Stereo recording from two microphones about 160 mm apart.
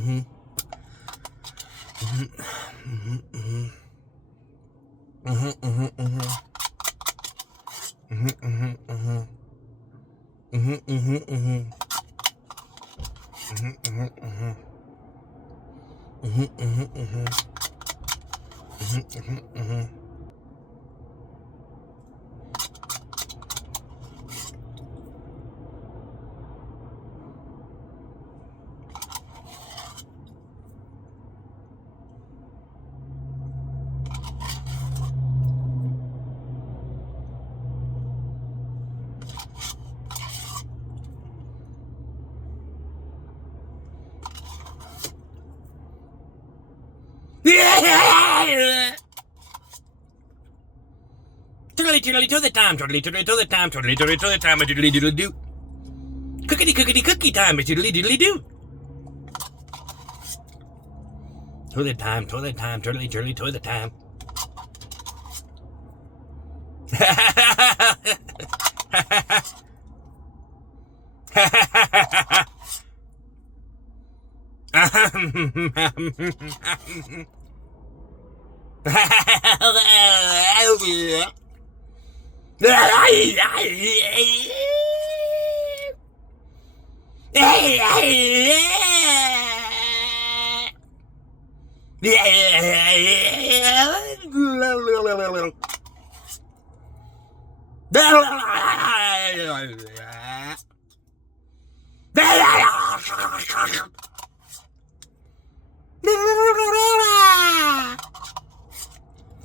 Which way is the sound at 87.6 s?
15° left (ahead or behind).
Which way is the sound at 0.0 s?
15° left (ahead or behind).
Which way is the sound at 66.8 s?
15° left (ahead or behind).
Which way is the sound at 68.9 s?
15° left (ahead or behind).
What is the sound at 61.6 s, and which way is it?
Speech, 15° left (ahead or behind).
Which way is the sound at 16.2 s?
15° left (ahead or behind).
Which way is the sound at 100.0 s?
5° left (ahead or behind).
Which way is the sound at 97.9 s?
15° left (ahead or behind).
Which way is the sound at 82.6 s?
15° left (ahead or behind).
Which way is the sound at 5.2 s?
15° left (ahead or behind).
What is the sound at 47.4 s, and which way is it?
Screaming, 15° left (ahead or behind).